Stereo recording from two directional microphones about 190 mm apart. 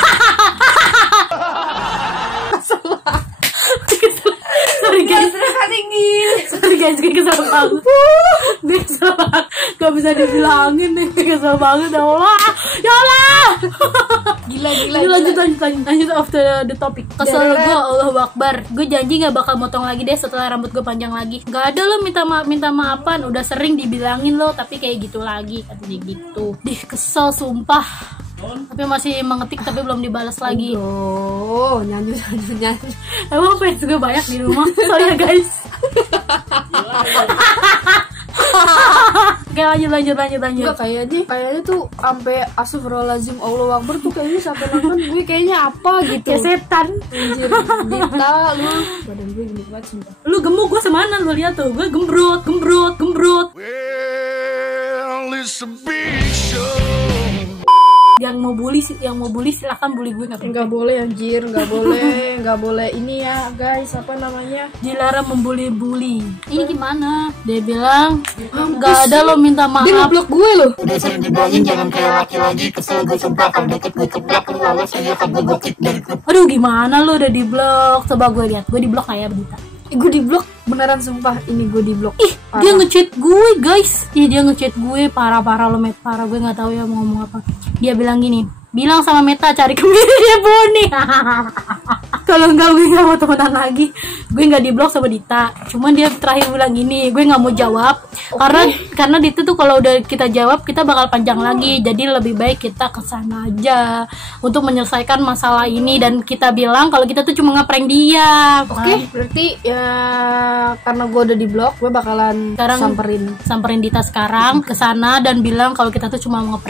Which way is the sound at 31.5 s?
15° left (ahead or behind).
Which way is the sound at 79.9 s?
25° left (ahead or behind).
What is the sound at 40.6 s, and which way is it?
Speech, 20° left (ahead or behind).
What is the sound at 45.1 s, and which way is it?
Speech, 25° left (ahead or behind).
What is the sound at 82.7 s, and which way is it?
A woman's voice, 5° right (ahead or behind).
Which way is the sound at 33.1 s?
10° right (ahead or behind).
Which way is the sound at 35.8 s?
30° left (ahead or behind).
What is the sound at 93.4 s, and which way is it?
A woman's voice, 15° right (ahead or behind).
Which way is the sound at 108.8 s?
20° left (ahead or behind).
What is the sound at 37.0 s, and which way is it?
Snicker, 10° right (ahead or behind).